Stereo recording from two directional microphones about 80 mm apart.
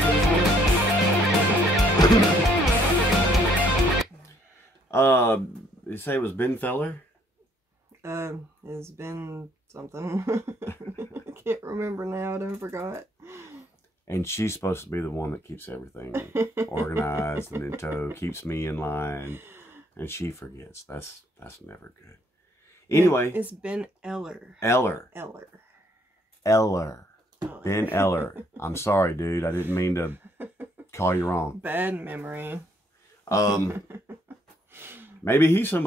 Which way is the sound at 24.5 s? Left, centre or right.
Left.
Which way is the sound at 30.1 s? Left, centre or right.
Right.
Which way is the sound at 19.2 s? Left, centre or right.
Right.